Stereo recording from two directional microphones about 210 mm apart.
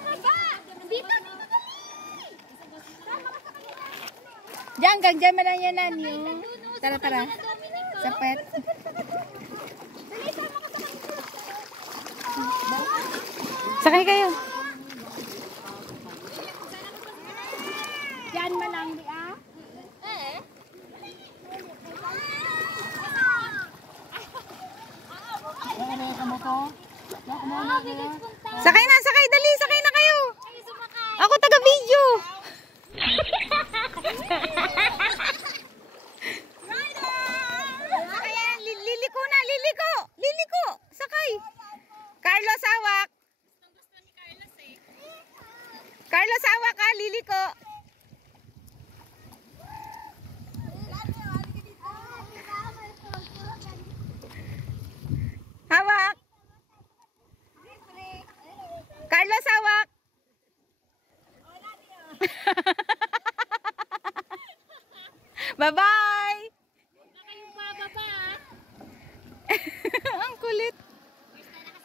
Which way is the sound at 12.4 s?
20° right (ahead or behind).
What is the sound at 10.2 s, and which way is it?
Splash, 30° right (ahead or behind).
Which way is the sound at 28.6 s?
15° right (ahead or behind).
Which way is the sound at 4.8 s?
35° right (ahead or behind).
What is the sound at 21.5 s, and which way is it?
Rowboat, 30° right (ahead or behind).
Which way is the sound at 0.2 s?
40° right (ahead or behind).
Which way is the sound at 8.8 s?
35° right (ahead or behind).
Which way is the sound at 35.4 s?
20° right (ahead or behind).